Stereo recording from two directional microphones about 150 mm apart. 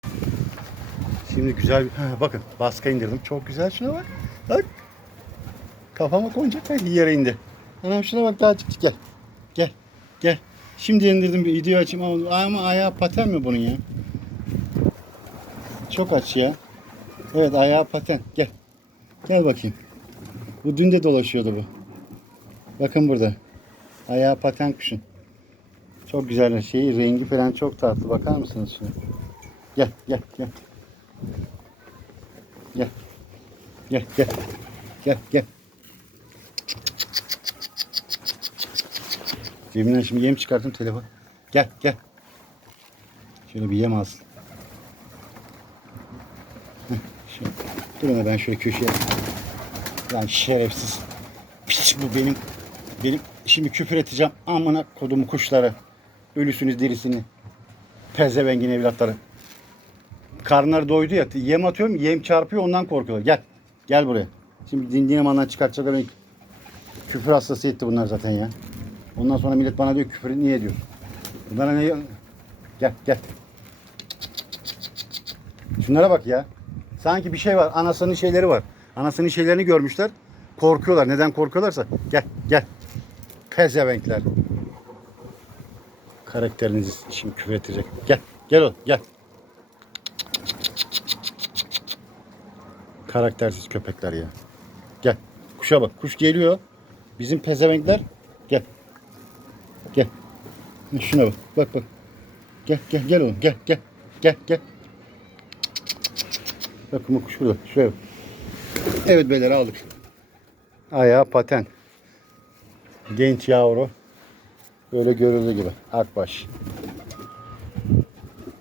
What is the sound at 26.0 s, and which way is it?
Speech, 50° right (ahead or behind).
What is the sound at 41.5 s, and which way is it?
Speech, 50° right (ahead or behind).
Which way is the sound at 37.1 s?
25° right (ahead or behind).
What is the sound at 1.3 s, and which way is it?
Speech, 20° right (ahead or behind).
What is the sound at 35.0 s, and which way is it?
Speech, 55° right (ahead or behind).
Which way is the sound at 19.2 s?
60° right (ahead or behind).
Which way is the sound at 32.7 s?
35° right (ahead or behind).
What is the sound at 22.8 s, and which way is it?
Speech, 60° right (ahead or behind).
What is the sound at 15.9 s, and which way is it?
A man's voice, 40° right (ahead or behind).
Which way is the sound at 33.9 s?
40° right (ahead or behind).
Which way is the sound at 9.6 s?
45° right (ahead or behind).